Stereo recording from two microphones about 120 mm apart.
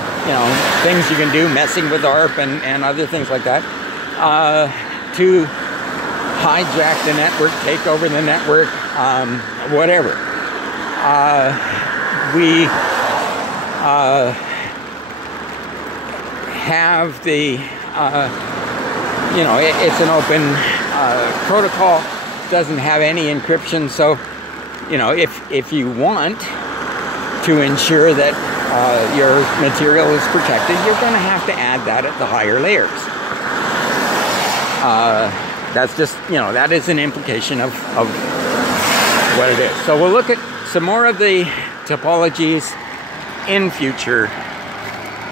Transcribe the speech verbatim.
you know, things you can do, messing with A R P and, and other things like that, uh, to hijack the network, take over the network, um, whatever. Uh, we uh, have the, uh, you know, it, it's an open uh, protocol, doesn't have any encryption, so, you know, if, if you want to ensure that uh, your material is protected, you're going to have to add that at the higher layers. Uh, that's just, you know, that is an implication of, of what it is. So we'll look at some more of the topologies in future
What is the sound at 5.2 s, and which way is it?
Speech, 90° left.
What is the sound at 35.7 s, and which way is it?
Speech, 20° left (ahead or behind).